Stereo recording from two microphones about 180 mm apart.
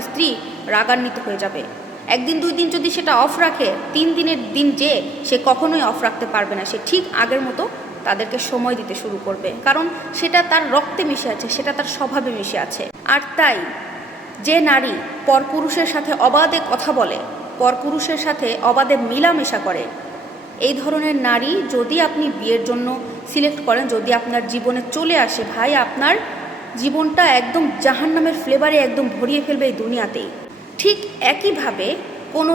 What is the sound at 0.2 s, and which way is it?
A woman's voice, 10° left (ahead or behind).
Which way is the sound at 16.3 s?
15° left (ahead or behind).